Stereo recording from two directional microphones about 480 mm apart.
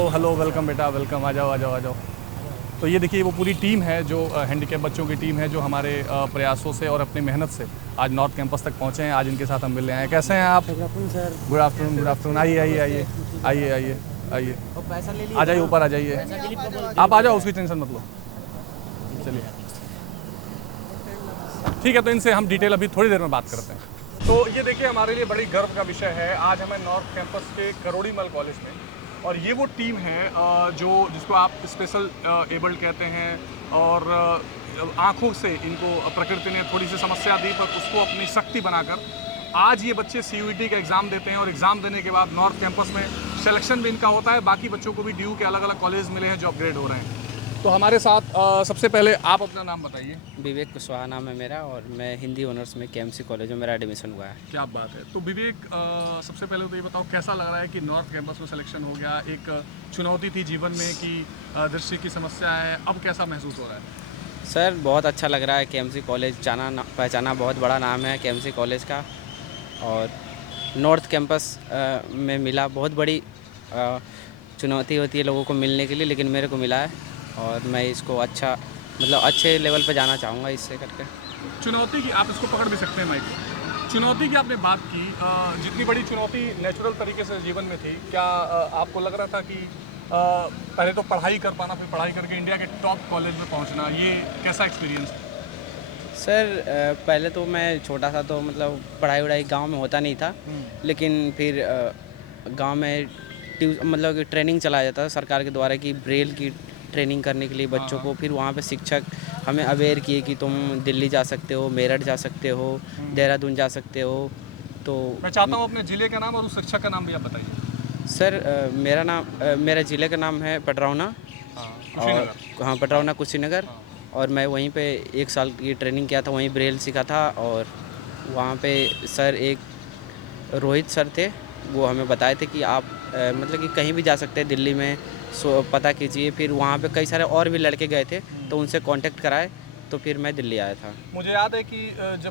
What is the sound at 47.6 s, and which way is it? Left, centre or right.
Speech, centre.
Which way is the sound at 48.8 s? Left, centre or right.
Centre.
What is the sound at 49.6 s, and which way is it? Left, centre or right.
Speech, right.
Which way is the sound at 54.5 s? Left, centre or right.
Right.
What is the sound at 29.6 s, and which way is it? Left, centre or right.
Speech, right.